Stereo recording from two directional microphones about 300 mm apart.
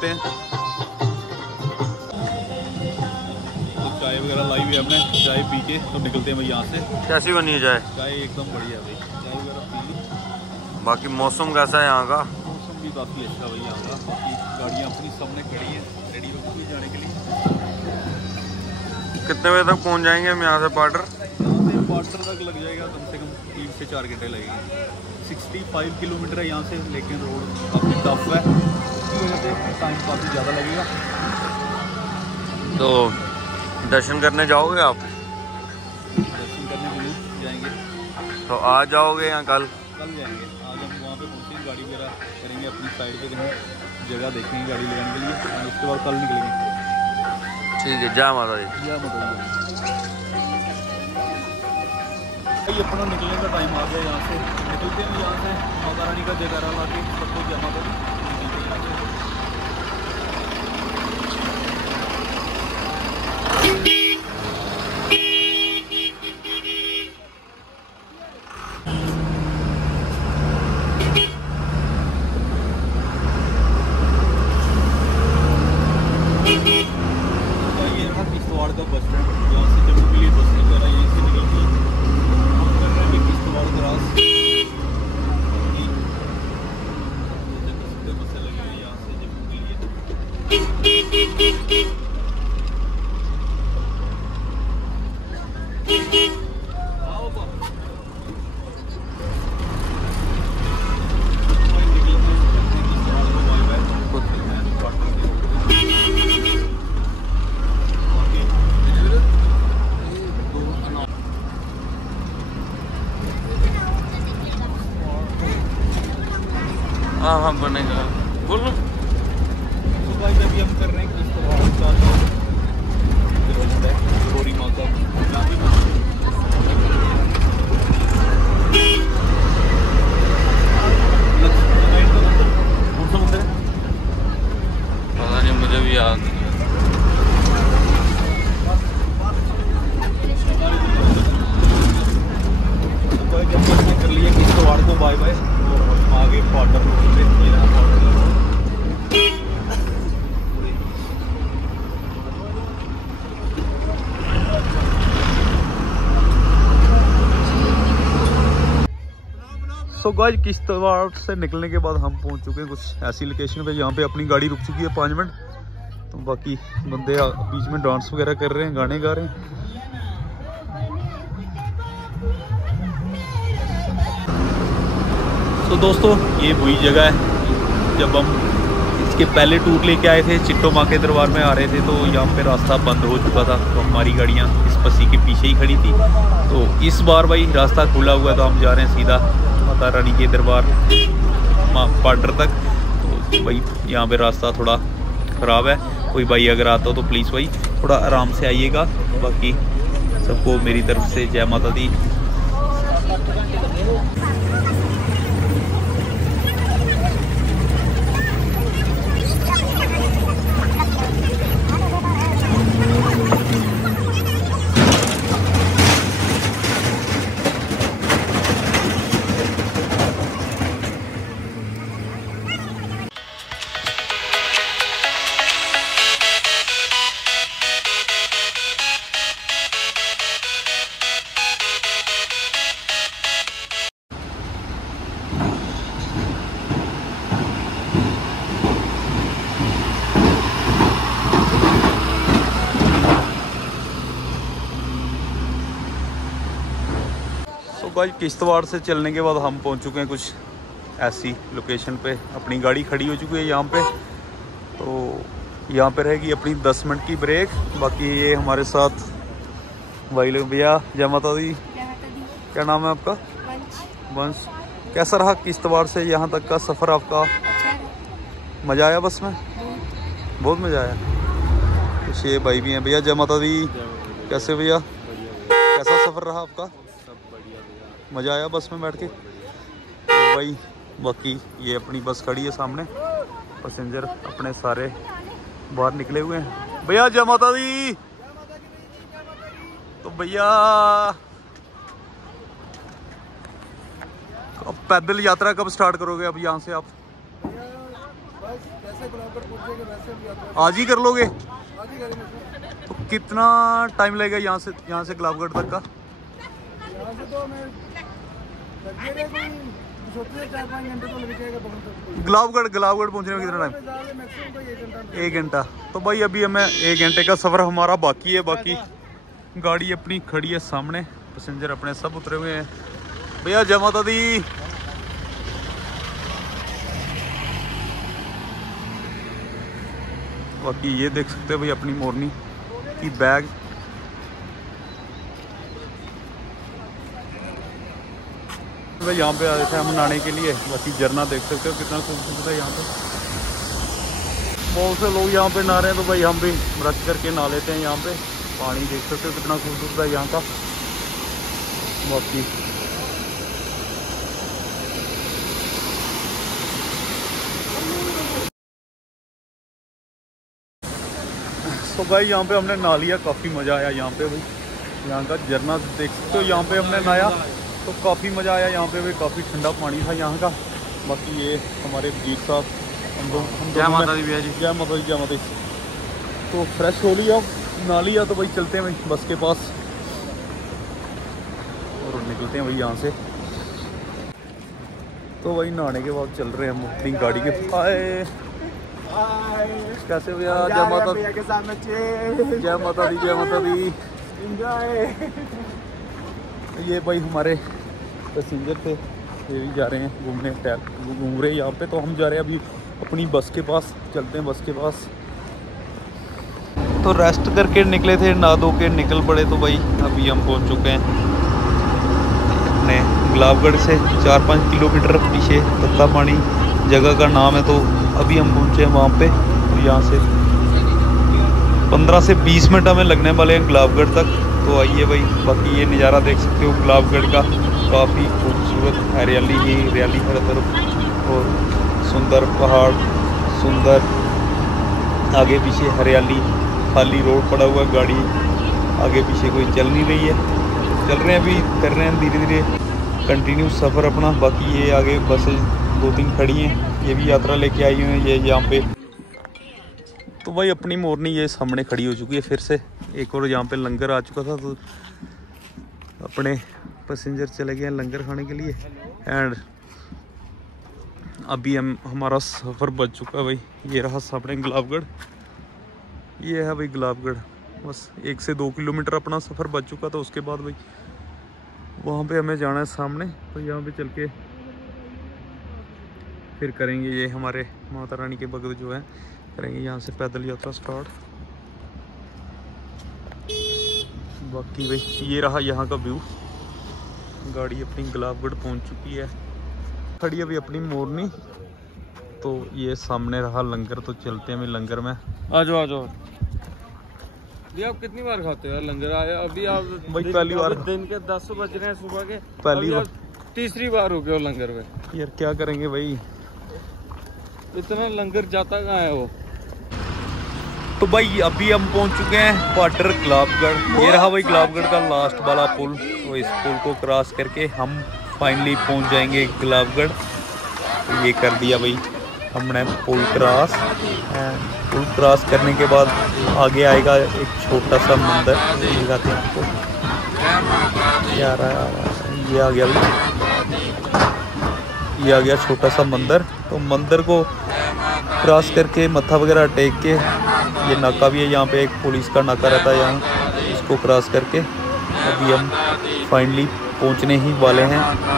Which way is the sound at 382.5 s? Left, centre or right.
Centre.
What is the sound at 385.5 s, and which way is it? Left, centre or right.
Speech, centre.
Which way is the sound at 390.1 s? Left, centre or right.
Centre.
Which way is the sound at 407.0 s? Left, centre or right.
Centre.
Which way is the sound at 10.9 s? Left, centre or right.
Centre.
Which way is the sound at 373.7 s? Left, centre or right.
Centre.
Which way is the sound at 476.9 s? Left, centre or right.
Centre.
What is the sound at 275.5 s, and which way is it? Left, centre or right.
Vehicle, centre.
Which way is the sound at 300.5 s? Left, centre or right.
Centre.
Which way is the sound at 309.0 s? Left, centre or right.
Centre.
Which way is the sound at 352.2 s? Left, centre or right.
Right.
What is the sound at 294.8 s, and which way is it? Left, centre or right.
A man's voice, centre.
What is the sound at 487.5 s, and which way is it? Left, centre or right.
Speech, centre.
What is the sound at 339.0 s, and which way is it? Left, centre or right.
Speech, centre.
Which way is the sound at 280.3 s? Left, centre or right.
Centre.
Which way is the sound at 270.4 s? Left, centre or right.
Centre.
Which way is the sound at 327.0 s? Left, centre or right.
Right.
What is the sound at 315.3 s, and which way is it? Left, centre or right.
A man's voice, centre.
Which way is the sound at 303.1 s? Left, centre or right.
Centre.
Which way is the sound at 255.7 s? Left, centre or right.
Centre.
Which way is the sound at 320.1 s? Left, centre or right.
Centre.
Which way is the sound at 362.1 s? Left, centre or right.
Centre.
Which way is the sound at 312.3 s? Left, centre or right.
Centre.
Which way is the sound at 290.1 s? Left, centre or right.
Centre.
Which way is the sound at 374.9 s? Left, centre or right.
Centre.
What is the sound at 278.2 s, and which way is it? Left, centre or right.
Speech, centre.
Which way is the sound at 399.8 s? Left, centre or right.
Centre.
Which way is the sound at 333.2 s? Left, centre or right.
Centre.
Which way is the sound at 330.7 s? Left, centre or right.
Centre.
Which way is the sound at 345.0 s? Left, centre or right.
Centre.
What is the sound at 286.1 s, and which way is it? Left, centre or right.
A man's voice, centre.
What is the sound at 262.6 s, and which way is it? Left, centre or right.
Speech, centre.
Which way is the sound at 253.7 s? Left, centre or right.
Centre.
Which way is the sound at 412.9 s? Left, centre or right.
Centre.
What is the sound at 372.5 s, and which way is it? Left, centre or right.
Speech, centre.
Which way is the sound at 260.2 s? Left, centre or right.
Centre.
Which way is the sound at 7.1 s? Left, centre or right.
Centre.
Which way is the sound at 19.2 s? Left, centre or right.
Centre.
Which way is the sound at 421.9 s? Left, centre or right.
Centre.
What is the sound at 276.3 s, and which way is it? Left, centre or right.
Speech, centre.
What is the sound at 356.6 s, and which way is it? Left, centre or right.
Waterfall, centre.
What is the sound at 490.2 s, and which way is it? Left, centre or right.
Speech, centre.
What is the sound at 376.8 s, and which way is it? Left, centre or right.
Speech, centre.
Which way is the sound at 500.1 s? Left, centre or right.
Centre.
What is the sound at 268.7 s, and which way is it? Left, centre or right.
Speech, centre.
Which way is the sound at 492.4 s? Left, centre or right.
Centre.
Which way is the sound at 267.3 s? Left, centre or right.
Right.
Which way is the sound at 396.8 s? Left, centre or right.
Centre.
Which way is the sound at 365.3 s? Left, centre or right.
Centre.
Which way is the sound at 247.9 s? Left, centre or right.
Centre.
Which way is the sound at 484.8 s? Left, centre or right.
Centre.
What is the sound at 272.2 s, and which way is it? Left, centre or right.
Speech, centre.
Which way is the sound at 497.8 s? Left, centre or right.
Right.